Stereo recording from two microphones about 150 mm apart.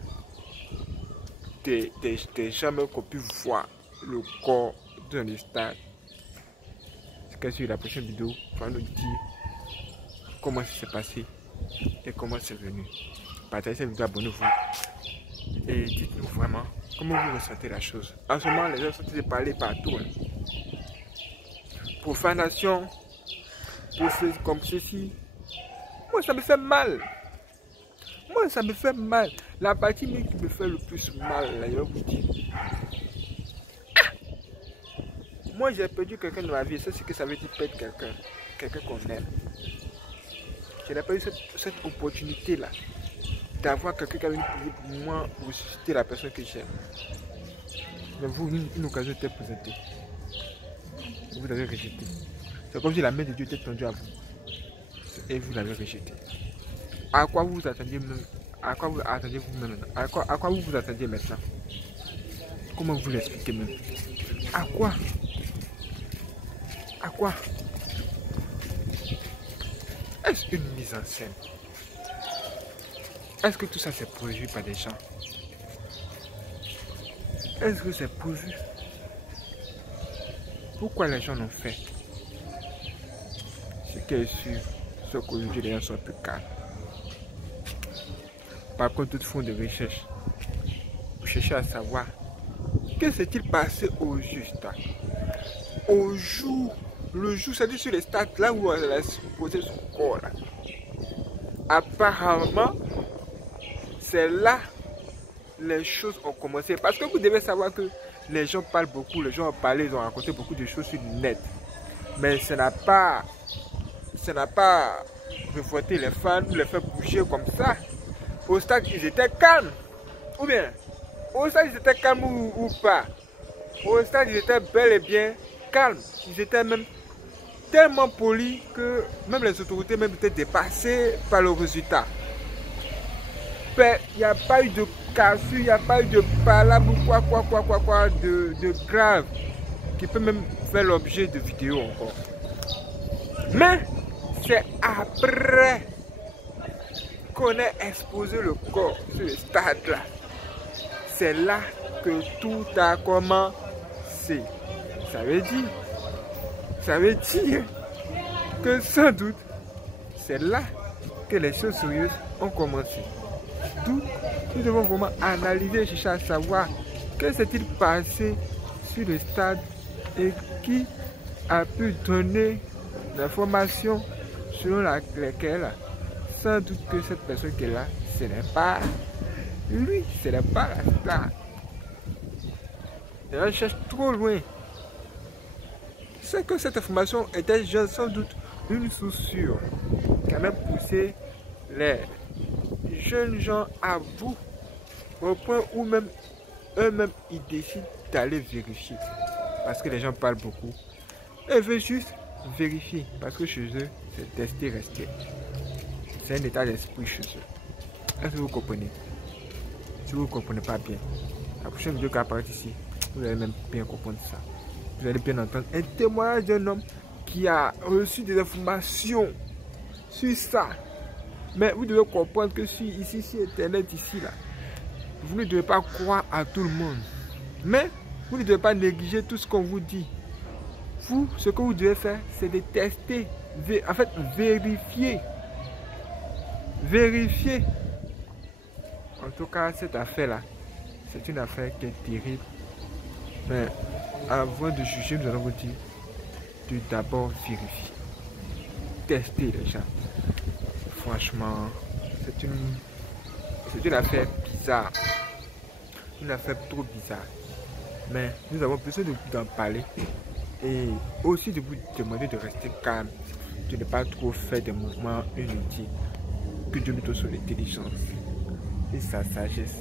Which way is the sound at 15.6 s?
10° right (ahead or behind).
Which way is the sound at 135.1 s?
10° right (ahead or behind).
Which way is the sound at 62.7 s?
10° right (ahead or behind).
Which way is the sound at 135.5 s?
20° right (ahead or behind).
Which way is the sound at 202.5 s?
10° right (ahead or behind).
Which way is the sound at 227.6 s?
5° right (ahead or behind).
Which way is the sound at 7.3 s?
10° right (ahead or behind).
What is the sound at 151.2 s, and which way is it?
Speech, 10° right (ahead or behind).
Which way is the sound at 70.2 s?
10° right (ahead or behind).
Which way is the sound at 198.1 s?
5° right (ahead or behind).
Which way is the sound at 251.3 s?
Centre (ahead or behind).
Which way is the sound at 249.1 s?
10° right (ahead or behind).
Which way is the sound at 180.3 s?
5° right (ahead or behind).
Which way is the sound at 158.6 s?
5° right (ahead or behind).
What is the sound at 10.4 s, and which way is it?
A man's voice, 10° right (ahead or behind).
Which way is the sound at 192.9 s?
10° right (ahead or behind).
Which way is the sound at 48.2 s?
10° right (ahead or behind).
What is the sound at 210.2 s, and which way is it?
Speech, centre (ahead or behind).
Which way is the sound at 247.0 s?
5° left (ahead or behind).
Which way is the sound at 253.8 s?
10° right (ahead or behind).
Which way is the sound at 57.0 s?
10° right (ahead or behind).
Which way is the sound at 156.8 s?
10° right (ahead or behind).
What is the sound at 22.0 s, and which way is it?
A man's voice, 10° right (ahead or behind).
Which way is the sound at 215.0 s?
10° right (ahead or behind).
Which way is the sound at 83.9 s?
10° right (ahead or behind).